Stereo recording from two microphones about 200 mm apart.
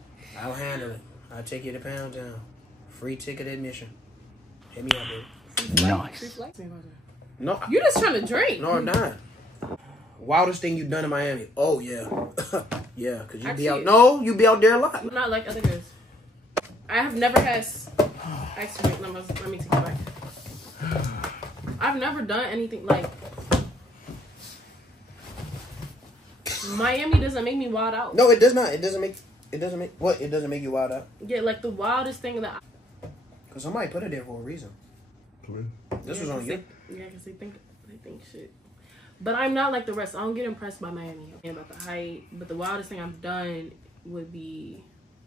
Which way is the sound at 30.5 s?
Centre (ahead or behind).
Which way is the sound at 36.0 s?
Centre (ahead or behind).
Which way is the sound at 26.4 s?
15° left (ahead or behind).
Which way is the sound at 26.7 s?
Centre (ahead or behind).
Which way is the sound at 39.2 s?
Centre (ahead or behind).